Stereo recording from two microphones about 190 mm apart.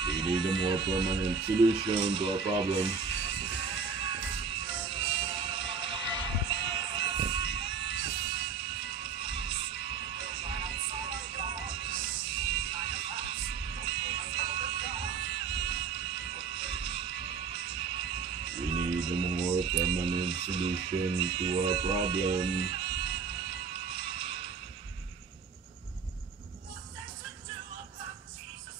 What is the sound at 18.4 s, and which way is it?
Music, 25° right (ahead or behind).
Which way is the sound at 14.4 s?
25° right (ahead or behind).